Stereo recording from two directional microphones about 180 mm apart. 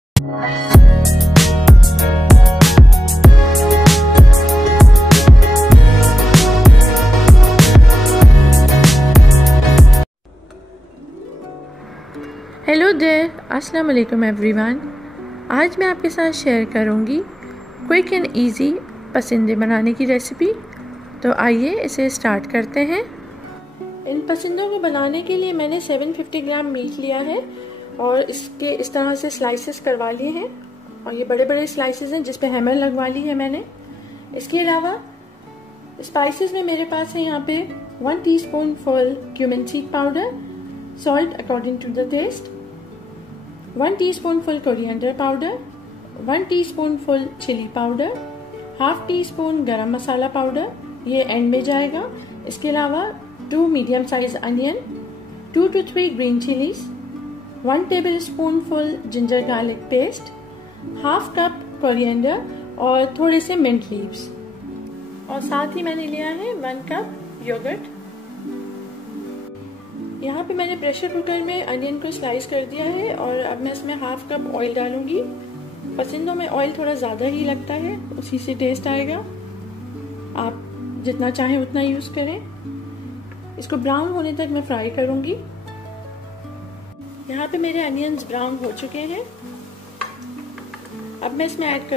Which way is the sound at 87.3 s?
40° left (ahead or behind).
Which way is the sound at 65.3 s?
10° left (ahead or behind).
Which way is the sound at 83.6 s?
20° left (ahead or behind).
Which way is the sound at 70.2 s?
30° left (ahead or behind).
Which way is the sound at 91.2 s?
35° left (ahead or behind).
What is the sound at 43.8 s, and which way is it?
A woman's voice, 25° left (ahead or behind).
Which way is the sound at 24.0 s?
20° left (ahead or behind).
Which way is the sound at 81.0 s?
25° left (ahead or behind).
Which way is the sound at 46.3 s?
25° left (ahead or behind).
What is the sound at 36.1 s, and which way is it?
A woman's voice, 20° left (ahead or behind).